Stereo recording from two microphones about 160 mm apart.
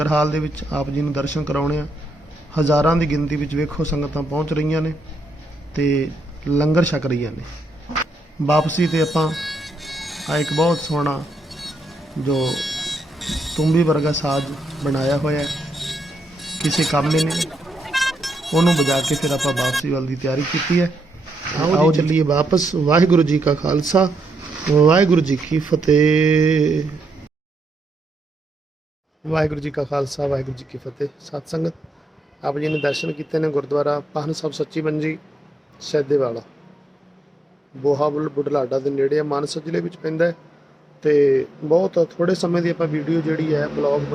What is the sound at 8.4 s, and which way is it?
Speech, centre (ahead or behind).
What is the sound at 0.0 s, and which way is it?
Speech, 10° left (ahead or behind).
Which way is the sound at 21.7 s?
10° right (ahead or behind).